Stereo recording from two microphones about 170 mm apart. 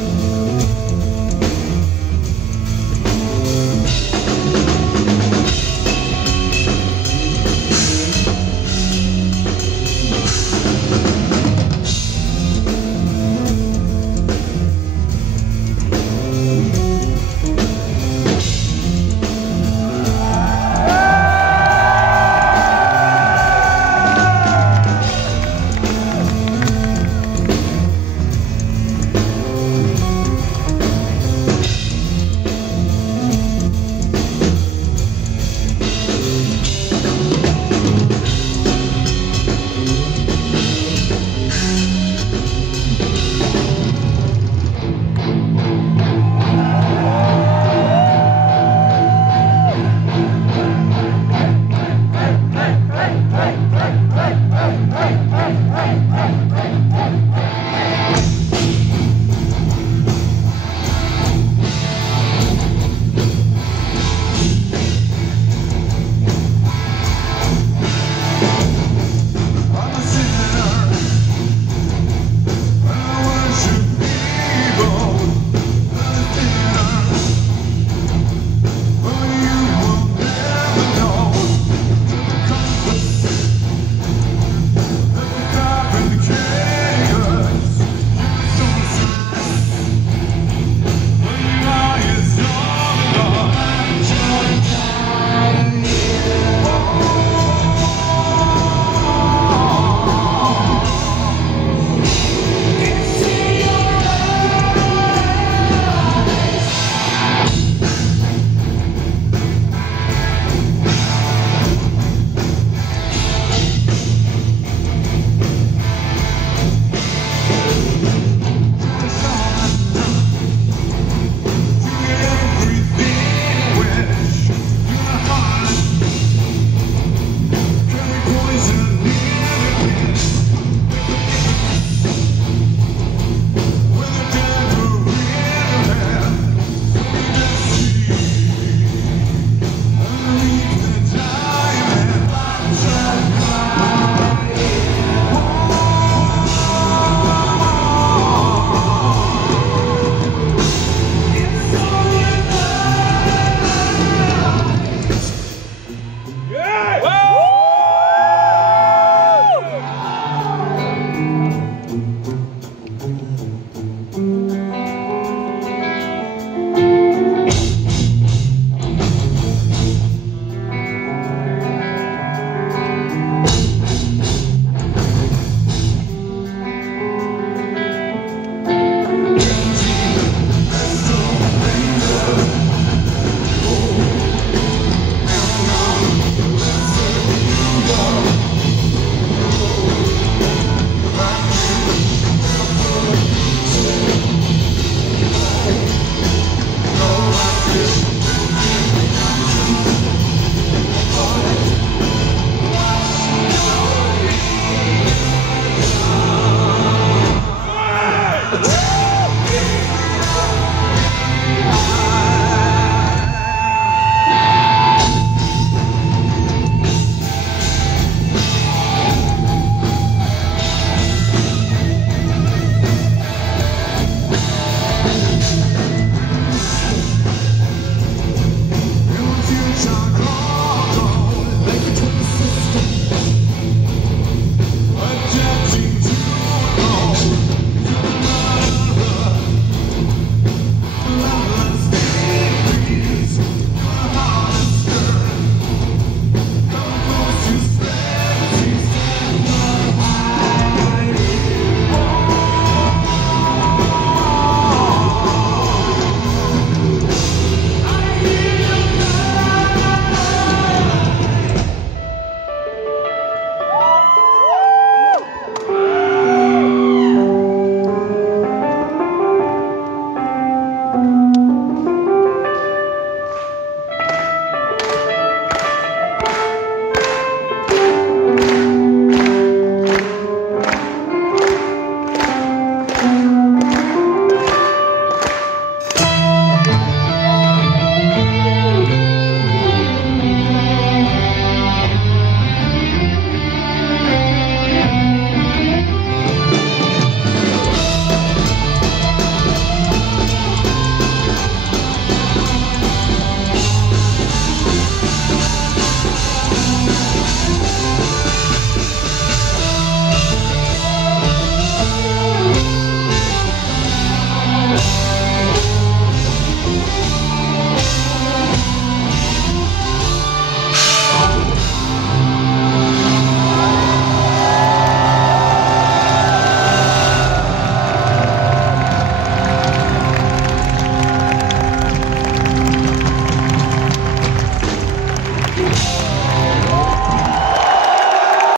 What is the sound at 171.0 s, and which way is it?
Music, 10° left (ahead or behind).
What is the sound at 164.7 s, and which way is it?
Music, 35° left (ahead or behind).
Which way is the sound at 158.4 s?
50° left (ahead or behind).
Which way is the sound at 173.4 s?
25° right (ahead or behind).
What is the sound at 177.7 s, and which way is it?
Music, 30° left (ahead or behind).